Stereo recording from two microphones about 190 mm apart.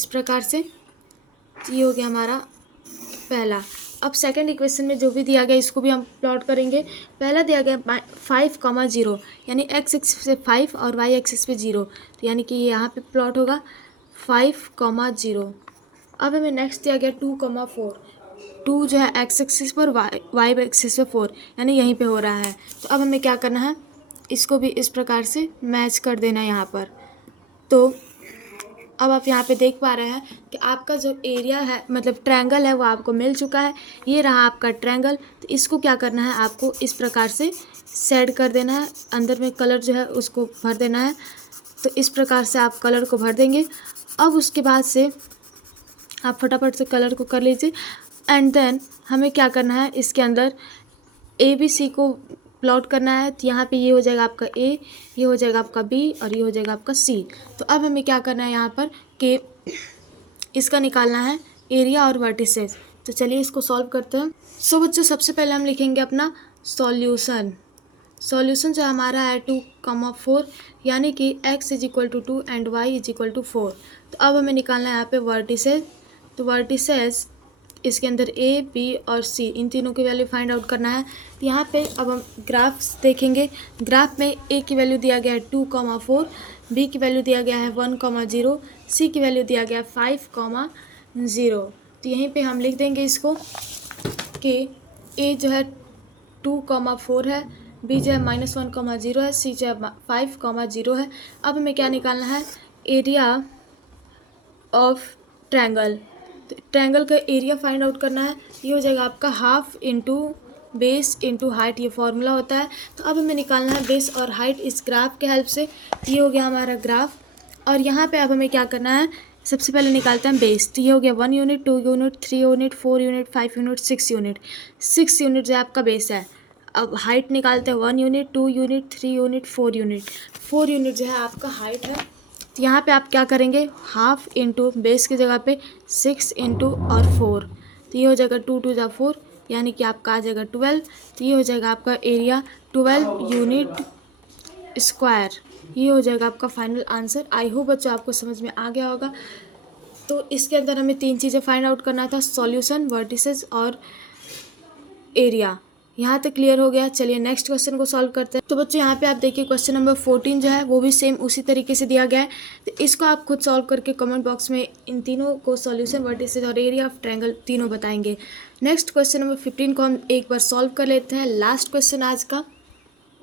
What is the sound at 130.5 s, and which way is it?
Speech, 45° right (ahead or behind).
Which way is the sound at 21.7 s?
60° right (ahead or behind).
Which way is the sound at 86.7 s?
45° right (ahead or behind).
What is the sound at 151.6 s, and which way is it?
A woman's voice, 50° right (ahead or behind).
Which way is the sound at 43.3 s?
65° right (ahead or behind).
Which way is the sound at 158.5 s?
35° right (ahead or behind).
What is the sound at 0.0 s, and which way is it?
Speech, 45° right (ahead or behind).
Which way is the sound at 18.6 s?
50° right (ahead or behind).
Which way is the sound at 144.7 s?
65° right (ahead or behind).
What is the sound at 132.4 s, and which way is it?
Speech, 55° right (ahead or behind).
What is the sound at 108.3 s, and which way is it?
A woman's voice, 40° right (ahead or behind).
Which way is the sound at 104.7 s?
60° right (ahead or behind).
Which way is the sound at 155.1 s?
50° right (ahead or behind).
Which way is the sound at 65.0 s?
50° right (ahead or behind).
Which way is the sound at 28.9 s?
45° right (ahead or behind).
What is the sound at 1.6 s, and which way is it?
A woman's voice, 50° right (ahead or behind).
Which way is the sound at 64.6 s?
40° right (ahead or behind).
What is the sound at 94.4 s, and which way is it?
A woman's voice, 55° right (ahead or behind).